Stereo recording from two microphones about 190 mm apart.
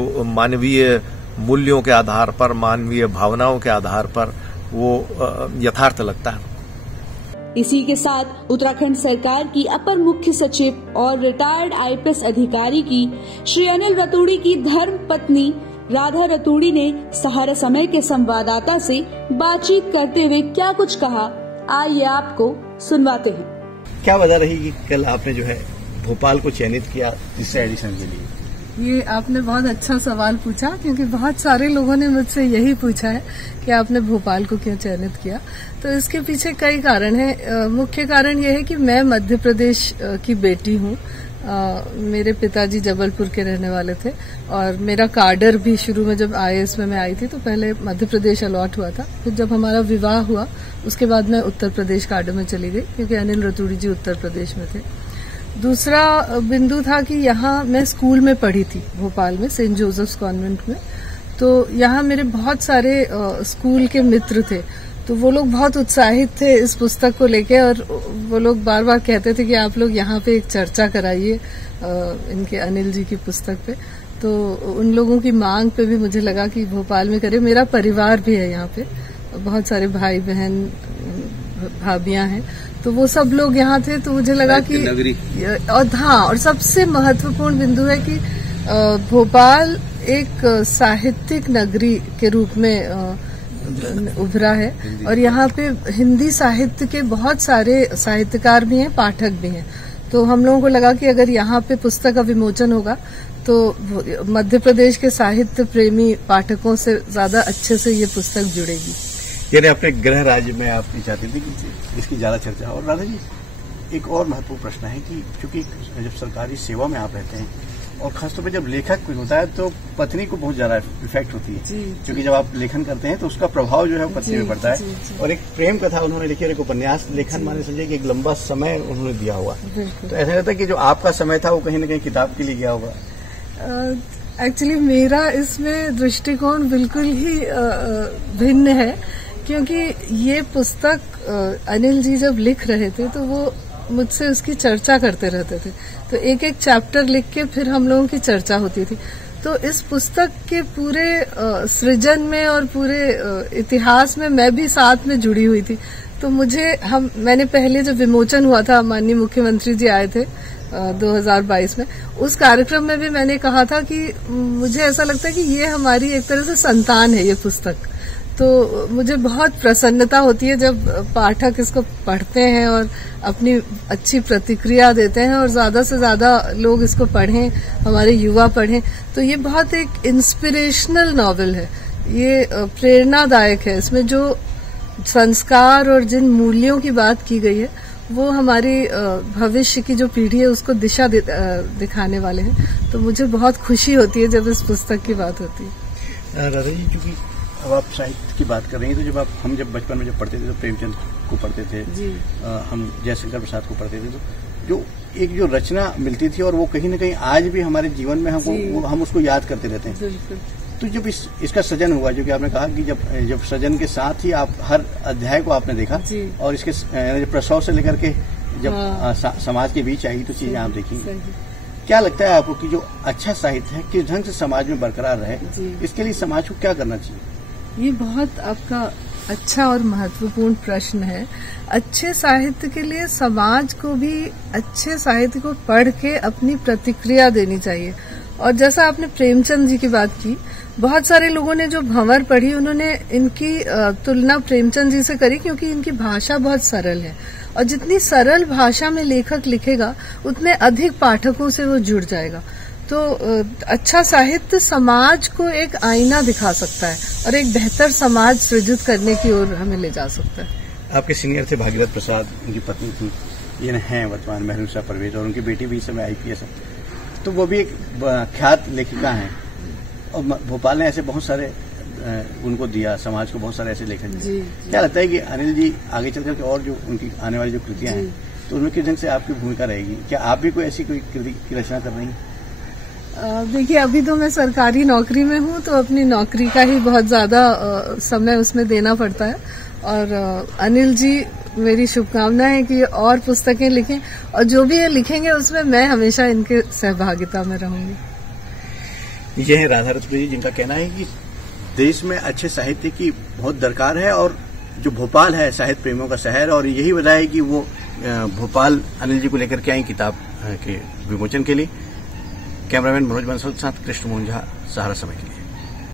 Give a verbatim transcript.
मानवीय मूल्यों के आधार पर, मानवीय भावनाओं के आधार पर वो यथार्थ लगता है। इसी के साथ उत्तराखंड सरकार की अपर मुख्य सचिव और रिटायर्ड आई पी एस अधिकारी की श्री अनिल रतूड़ी की धर्म पत्नी राधा रतूड़ी ने सहारा समय के संवाददाता से बातचीत करते हुए क्या कुछ कहा, आइए आपको सुनवाते हैं। क्या वजह रही कि कल आपने जो है भोपाल को चयनित किया तीसरे एडिशन के लिए? ये आपने बहुत अच्छा सवाल पूछा, क्योंकि बहुत सारे लोगों ने मुझसे यही पूछा है कि आपने भोपाल को क्यों चयनित किया। तो इसके पीछे कई कारण हैं। मुख्य कारण यह है कि मैं मध्य प्रदेश की बेटी हूँ। मेरे पिताजी जबलपुर के रहने वाले थे और मेरा काडर भी शुरू में जब आई ए एस में मैं आई थी तो पहले मध्य प्रदेश अलॉट हुआ था। फिर जब हमारा विवाह हुआ उसके बाद मैं उत्तर प्रदेश काडर में चली गई, क्योंकि अनिल रतूड़ी जी उत्तर प्रदेश में थे। दूसरा बिंदु था कि यहाँ मैं स्कूल में पढ़ी थी भोपाल में, सेंट जोसेफ्स कॉन्वेंट में। तो यहाँ मेरे बहुत सारे स्कूल के मित्र थे, तो वो लोग बहुत उत्साहित थे इस पुस्तक को लेके और वो लोग बार बार कहते थे कि आप लोग यहाँ पे एक चर्चा कराइए इनके अनिल जी की पुस्तक पे। तो उन लोगों की मांग पे भी मुझे लगा कि भोपाल में करे। मेरा परिवार भी है यहाँ पे, बहुत सारे भाई बहन भाभियां हैं, तो वो सब लोग यहाँ थे। तो मुझे लगा कि और हाँ, और सबसे महत्वपूर्ण बिंदु है कि भोपाल एक साहित्यिक नगरी के रूप में उभरा है और यहाँ पे हिंदी साहित्य के बहुत सारे साहित्यकार भी हैं, पाठक भी हैं। तो हम लोगों को लगा कि अगर यहाँ पे पुस्तक का विमोचन होगा तो मध्य प्रदेश के साहित्य प्रेमी पाठकों से ज्यादा अच्छे से ये पुस्तक जुड़ेगी। यानी अपने गृह राज्य में आप नहीं चाहती थी कि इसकी ज्यादा चर्चा। और राधा जी, एक और महत्वपूर्ण प्रश्न है कि चूंकि जब सरकारी सेवा में आप रहते हैं और खासतौर पर जब लेखक कोई होता है तो पत्नी को बहुत ज्यादा इफेक्ट होती है, क्योंकि जब आप लेखन करते हैं तो उसका प्रभाव जो है वो पत्नी में पड़ता है। जी, जी। और एक प्रेम कथा उन्होंने लिखी और एक उपन्यास लेखन माने समझे कि एक लंबा समय उन्होंने दिया हुआ। तो ऐसा रहता है कि जो आपका समय था वो कहीं न कहीं किताब के लिए गया होगा। एक्चुअली uh, मेरा इसमें दृष्टिकोण बिल्कुल ही uh, भिन्न है, क्योंकि ये पुस्तक uh, अनिल जी जब लिख रहे थे तो वो मुझसे उसकी चर्चा करते रहते थे। तो एक एक चैप्टर लिख के फिर हम लोगों की चर्चा होती थी। तो इस पुस्तक के पूरे सृजन में और पूरे इतिहास में मैं भी साथ में जुड़ी हुई थी। तो मुझे हम मैंने पहले जब विमोचन हुआ था, माननीय मुख्यमंत्री जी आए थे दो हज़ार बाईस में। उस कार्यक्रम में भी मैंने कहा था कि मुझे ऐसा लगता है कि ये हमारी एक तरह से संतान है ये पुस्तक। तो मुझे बहुत प्रसन्नता होती है जब पाठक इसको पढ़ते हैं और अपनी अच्छी प्रतिक्रिया देते हैं और ज्यादा से ज्यादा लोग इसको पढ़ें, हमारे युवा पढ़ें। तो ये बहुत एक इंस्पिरेशनल नॉवेल है, ये प्रेरणादायक है। इसमें जो संस्कार और जिन मूल्यों की बात की गई है वो हमारी भविष्य की जो पीढ़ी है उसको दिशा दिखाने वाले हैं। तो मुझे बहुत खुशी होती है जब इस पुस्तक की बात होती है। राधा जी, क्योंकि अब आप साहित्य की बात कर रही हैं, तो जब आप हम जब बचपन में जब पढ़ते थे तो प्रेमचंद को पढ़ते थे जी। आ, हम जयशंकर प्रसाद को पढ़ते थे, तो जो एक जो रचना मिलती थी और वो कहीं न कहीं आज भी हमारे जीवन में हमको हम उसको याद करते रहते हैं। तो जब इस, इसका सृजन हुआ, जो कि आपने कहा कि जब जब सृजन के साथ ही आप हर अध्याय को आपने देखा और इसके प्रसव से लेकर के जब हाँ। आ, समाज के बीच आई तो चीजें आप देखी, क्या लगता है आपको कि जो अच्छा साहित्य है किस ढंग से समाज में बरकरार रहे, इसके लिए समाज को क्या करना चाहिए? ये बहुत आपका अच्छा और महत्वपूर्ण प्रश्न है। अच्छे साहित्य के लिए समाज को भी अच्छे साहित्य को पढ़ के अपनी प्रतिक्रिया देनी चाहिए। और जैसा आपने प्रेमचंद जी की बात की, बहुत सारे लोगों ने जो भंवर पढ़ी उन्होंने इनकी तुलना प्रेमचंद जी से करी, क्योंकि इनकी भाषा बहुत सरल है और जितनी सरल भाषा में लेखक लिखेगा उतने अधिक पाठकों से वो जुड़ जाएगा। तो अच्छा साहित्य समाज को एक आईना दिखा सकता है और एक बेहतर समाज सृजित करने की ओर हमें ले जा सकता है। आपके सीनियर थे भागीरथ प्रसाद, उनकी पत्नी थी, ये हैं वर्तमान महरूसा परवेज, और उनकी बेटी भी इस समय आईपीएस है। तो वो भी एक ख्यात लेखिका हैं और भोपाल ने ऐसे बहुत सारे उनको दिया, समाज को बहुत सारे ऐसे लेखक दिए। क्या लगता है कि अनिल जी आगे चल करके और जो उनकी आने वाली जो कृतियां हैं तो उनमें किस ढंग से आपकी भूमिका रहेगी? क्या आप भी कोई ऐसी कोई कृति की रचना कर रही हैं? देखिए, अभी तो मैं सरकारी नौकरी में हूँ, तो अपनी नौकरी का ही बहुत ज्यादा समय उसमें देना पड़ता है। और अनिल जी, मेरी शुभकामनाएं है कि और पुस्तकें लिखें और जो भी ये लिखेंगे उसमें मैं हमेशा इनके सहभागिता में रहूंगी। ये है राधा रतुड़ी जी, जिनका कहना है कि देश में अच्छे साहित्य की बहुत दरकार है और जो भोपाल है साहित्य प्रेमियों का शहर, और यही वजह है कि वो भोपाल अनिल जी को लेकर के आई किताब के विमोचन के लिए। कैमरामैन मनोज बंसल के साथ कृष्ण मोहन झा, सहारा समय के लिए।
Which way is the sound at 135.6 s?
5° left (ahead or behind).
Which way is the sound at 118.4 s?
15° left (ahead or behind).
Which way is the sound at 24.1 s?
35° left (ahead or behind).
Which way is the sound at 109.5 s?
50° left (ahead or behind).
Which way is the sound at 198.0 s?
20° left (ahead or behind).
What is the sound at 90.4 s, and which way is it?
Speech, 5° left (ahead or behind).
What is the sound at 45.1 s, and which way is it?
Speech, centre (ahead or behind).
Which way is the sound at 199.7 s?
10° left (ahead or behind).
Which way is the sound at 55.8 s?
Centre (ahead or behind).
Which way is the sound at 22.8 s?
20° left (ahead or behind).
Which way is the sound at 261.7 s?
30° left (ahead or behind).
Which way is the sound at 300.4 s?
25° left (ahead or behind).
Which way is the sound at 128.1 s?
25° right (ahead or behind).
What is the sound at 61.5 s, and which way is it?
Speech, centre (ahead or behind).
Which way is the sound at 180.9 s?
Centre (ahead or behind).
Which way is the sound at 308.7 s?
10° left (ahead or behind).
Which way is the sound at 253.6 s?
5° left (ahead or behind).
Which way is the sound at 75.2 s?
Centre (ahead or behind).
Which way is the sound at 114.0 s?
10° left (ahead or behind).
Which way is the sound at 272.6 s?
10° left (ahead or behind).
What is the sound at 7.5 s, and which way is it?
A woman's voice, 25° left (ahead or behind).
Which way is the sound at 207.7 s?
10° left (ahead or behind).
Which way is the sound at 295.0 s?
25° left (ahead or behind).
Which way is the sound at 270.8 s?
10° left (ahead or behind).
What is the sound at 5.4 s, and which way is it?
Speech, centre (ahead or behind).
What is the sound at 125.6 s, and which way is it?
A man's voice, 30° right (ahead or behind).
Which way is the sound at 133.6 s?
10° right (ahead or behind).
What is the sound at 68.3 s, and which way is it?
Speech, centre (ahead or behind).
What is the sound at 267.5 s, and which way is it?
A man's voice, 10° left (ahead or behind).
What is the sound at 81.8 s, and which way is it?
Speech, centre (ahead or behind).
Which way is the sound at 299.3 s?
50° left (ahead or behind).